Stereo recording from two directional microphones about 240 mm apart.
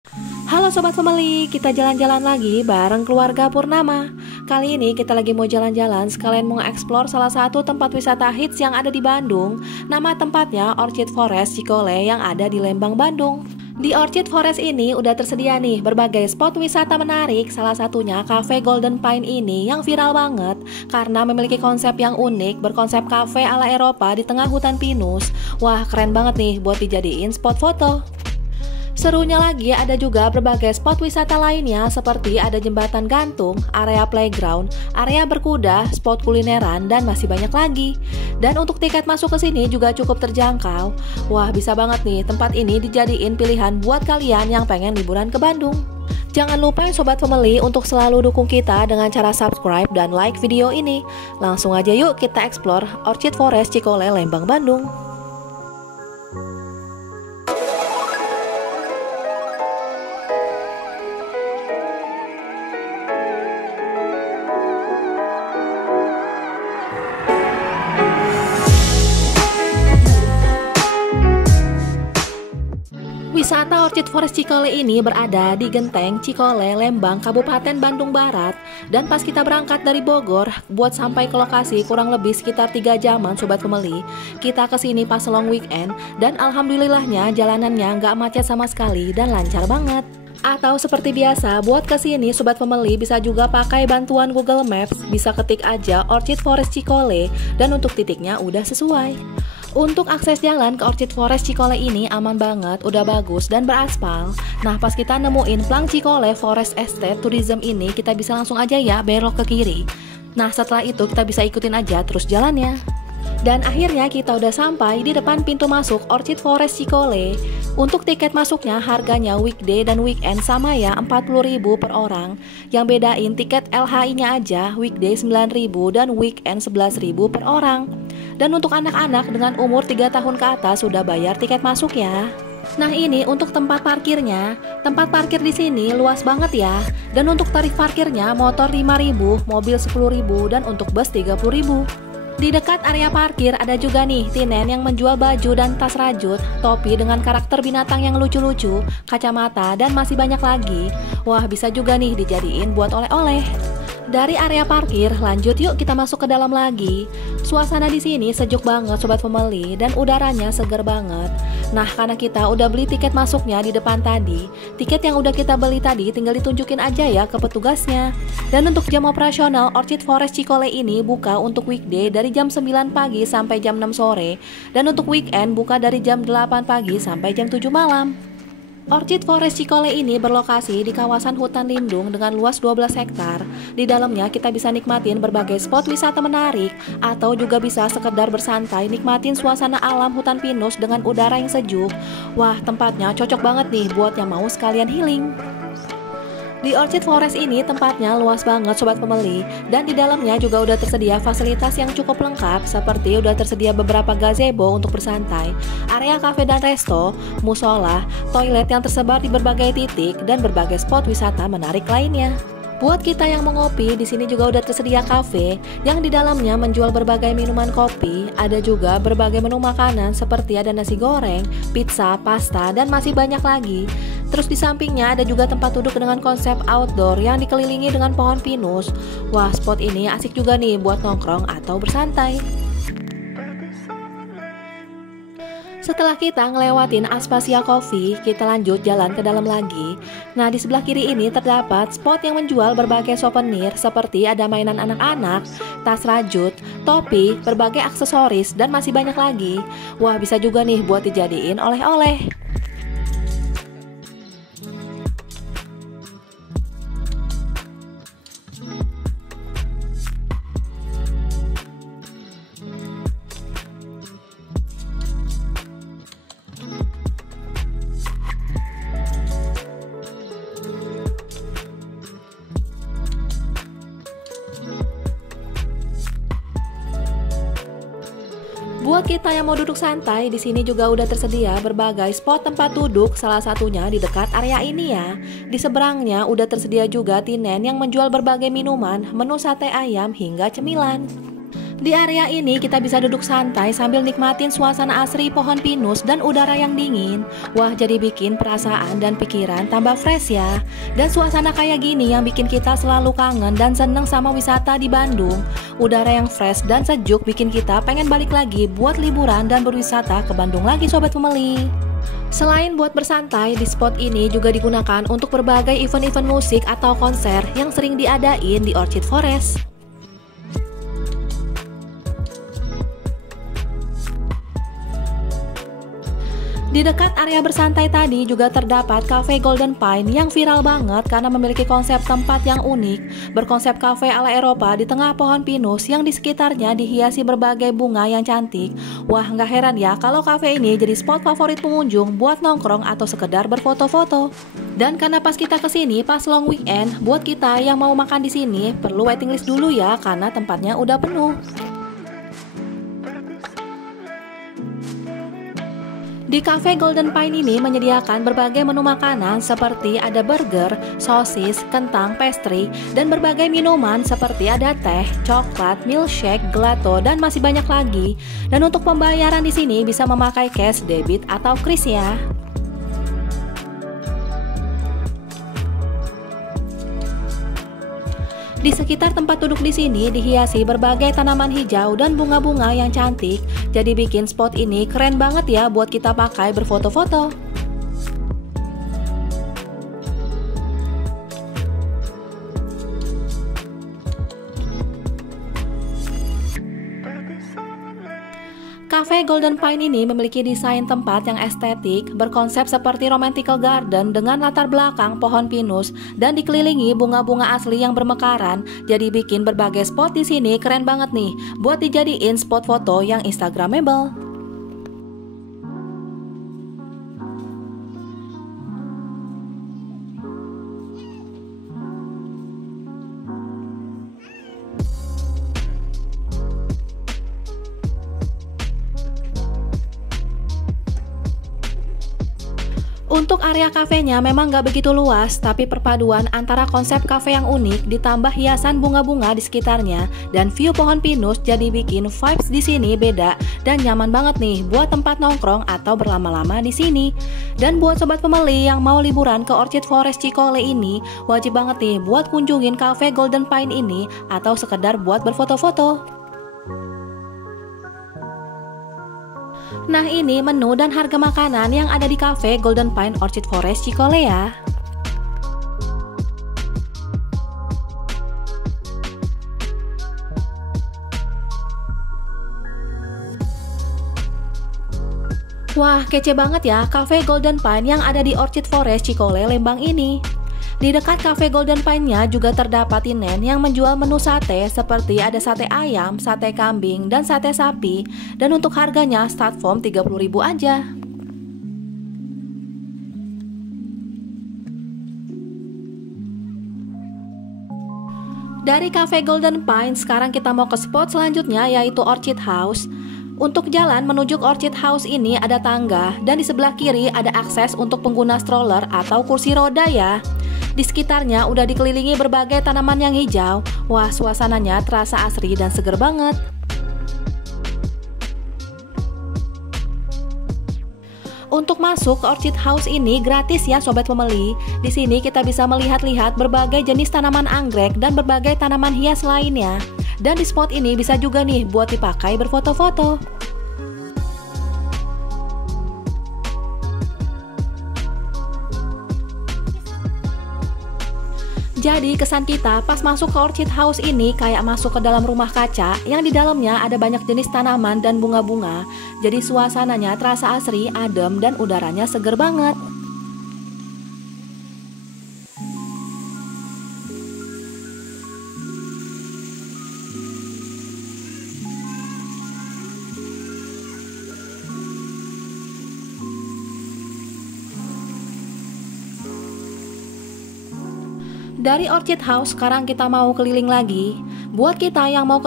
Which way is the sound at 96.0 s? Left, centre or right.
Left.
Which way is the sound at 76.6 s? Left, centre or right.
Left.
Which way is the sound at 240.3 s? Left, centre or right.
Left.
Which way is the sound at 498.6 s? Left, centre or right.
Left.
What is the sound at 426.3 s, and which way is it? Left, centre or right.
Music, centre.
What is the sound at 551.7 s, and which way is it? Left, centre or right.
A woman's voice, left.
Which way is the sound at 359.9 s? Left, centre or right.
Left.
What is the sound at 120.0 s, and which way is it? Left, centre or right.
Speech, left.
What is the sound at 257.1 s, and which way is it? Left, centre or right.
Music, centre.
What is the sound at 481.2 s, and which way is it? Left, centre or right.
Speech, left.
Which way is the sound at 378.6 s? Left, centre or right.
Left.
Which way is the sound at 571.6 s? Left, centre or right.
Left.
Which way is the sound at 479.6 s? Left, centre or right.
Left.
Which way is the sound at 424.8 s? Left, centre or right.
Centre.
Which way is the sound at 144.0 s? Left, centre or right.
Left.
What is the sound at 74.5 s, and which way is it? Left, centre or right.
A woman's voice, left.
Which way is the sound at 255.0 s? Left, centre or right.
Centre.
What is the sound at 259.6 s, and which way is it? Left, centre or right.
Music, centre.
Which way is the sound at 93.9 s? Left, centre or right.
Left.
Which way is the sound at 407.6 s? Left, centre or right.
Left.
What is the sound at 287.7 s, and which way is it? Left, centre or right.
A woman's voice, left.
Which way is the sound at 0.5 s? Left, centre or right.
Left.